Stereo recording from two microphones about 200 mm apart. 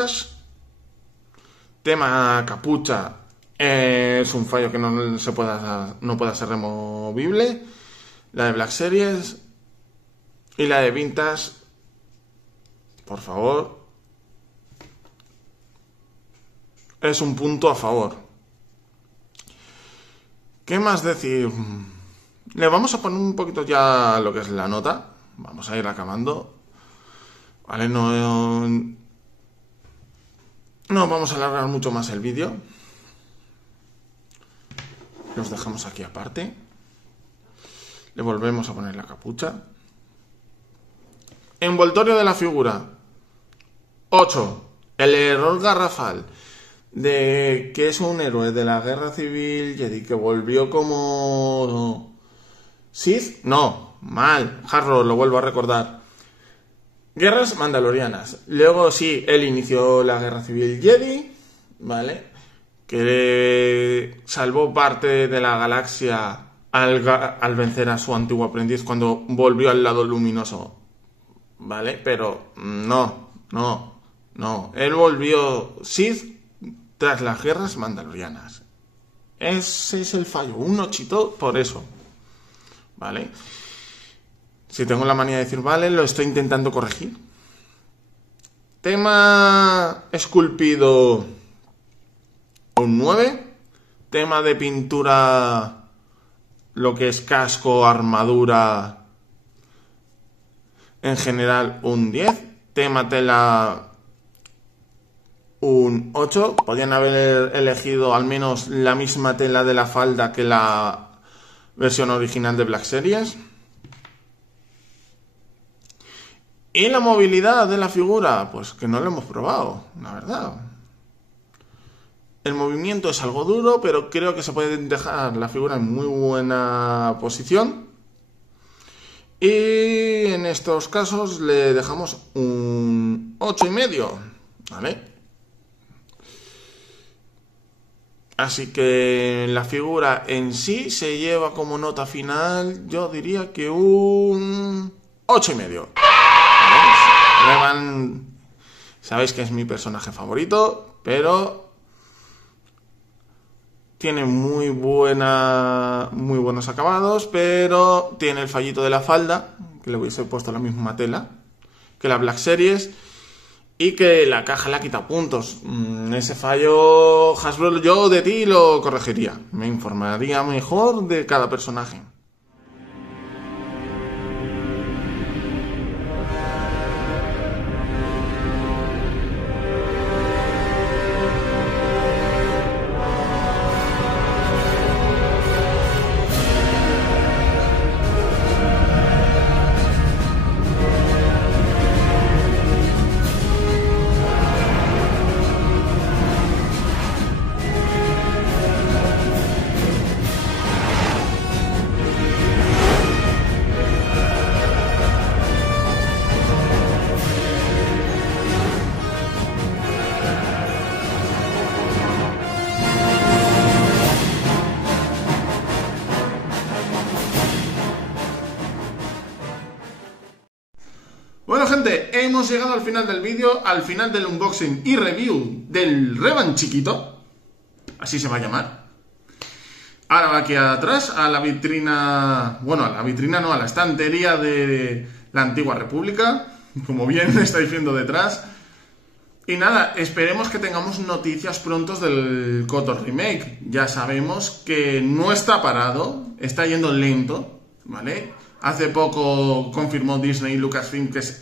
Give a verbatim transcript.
Tema capucha eh, es un fallo que no se pueda, no pueda ser removible. La de Black Series y la de Vintage, por favor, es un punto a favor. ¿Qué más decir? Le vamos a poner un poquito ya lo que es la nota. Vamos a ir acabando. Vale, no, no vamos a alargar mucho más el vídeo. Los dejamos aquí aparte. Le volvemos a poner la capucha. Envoltorio de la figura. ocho. El error garrafal de que es un héroe de la guerra civil Jedi que volvió como Sith. No, mal. Harrow, lo vuelvo a recordar. Guerras mandalorianas. Luego sí, él inició la guerra civil Jedi, ¿vale? Que salvó parte de la galaxia al, al vencer a su antiguo aprendiz cuando volvió al lado luminoso, ¿vale? Pero no, no, no. Él volvió Sith tras las guerras mandalorianas. Ese es el fallo. Un ochito por eso, ¿vale? Si tengo la manía de decir vale, lo estoy intentando corregir. Tema esculpido, un nueve. Tema de pintura, lo que es casco, armadura, en general un diez. Tema tela, un ocho. Podrían haber elegido al menos la misma tela de la falda que la versión original de Black Series. Y la movilidad de la figura, pues que no lo hemos probado, la verdad. El movimiento es algo duro, pero creo que se puede dejar la figura en muy buena posición. Y en estos casos le dejamos un ocho y medio, ¿vale? Así que la figura en sí se lleva como nota final, yo diría que un ocho y medio. Revan, sabéis que es mi personaje favorito, pero tiene muy buena, muy buenos acabados, pero tiene el fallito de la falda, que le hubiese puesto la misma tela que la Black Series, y que la caja le ha quitado puntos. Ese fallo, Hasbro, yo de ti lo corregiría. Me informaría mejor de cada personaje. Bueno, gente, hemos llegado al final del vídeo, al final del unboxing y review del Revan chiquito, así se va a llamar. Ahora va aquí atrás a la vitrina, bueno, a la vitrina no, a la estantería de la Antigua República, como bien estáis viendo detrás. Y nada, esperemos que tengamos noticias prontos del KOTOR Remake. Ya sabemos que no está parado, está yendo lento, ¿vale? Hace poco confirmó Disney y Lucasfilm que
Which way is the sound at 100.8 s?
Centre (ahead or behind).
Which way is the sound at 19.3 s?
Centre (ahead or behind).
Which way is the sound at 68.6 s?
5° left (ahead or behind).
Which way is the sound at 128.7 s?
Centre (ahead or behind).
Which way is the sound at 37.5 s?
Centre (ahead or behind).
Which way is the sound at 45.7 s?
Centre (ahead or behind).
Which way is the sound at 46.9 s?
15° left (ahead or behind).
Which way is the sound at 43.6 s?
5° right (ahead or behind).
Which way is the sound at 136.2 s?
Centre (ahead or behind).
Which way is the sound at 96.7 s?
10° left (ahead or behind).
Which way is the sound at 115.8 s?
5° left (ahead or behind).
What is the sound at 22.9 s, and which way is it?
A man's voice, centre (ahead or behind).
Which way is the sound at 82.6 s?
Centre (ahead or behind).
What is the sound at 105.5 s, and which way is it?
Speech, 10° left (ahead or behind).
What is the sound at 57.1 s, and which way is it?
Speech, 10° left (ahead or behind).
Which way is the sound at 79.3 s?
10° left (ahead or behind).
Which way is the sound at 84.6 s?
Centre (ahead or behind).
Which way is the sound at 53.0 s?
20° left (ahead or behind).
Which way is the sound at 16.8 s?
5° right (ahead or behind).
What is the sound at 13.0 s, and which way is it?
Speech, 5° right (ahead or behind).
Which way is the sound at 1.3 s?
Centre (ahead or behind).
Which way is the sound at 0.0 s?
5° right (ahead or behind).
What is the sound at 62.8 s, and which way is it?
Speech, centre (ahead or behind).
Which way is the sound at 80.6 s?
Centre (ahead or behind).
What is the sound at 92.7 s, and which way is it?
Speech, centre (ahead or behind).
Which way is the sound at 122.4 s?
Centre (ahead or behind).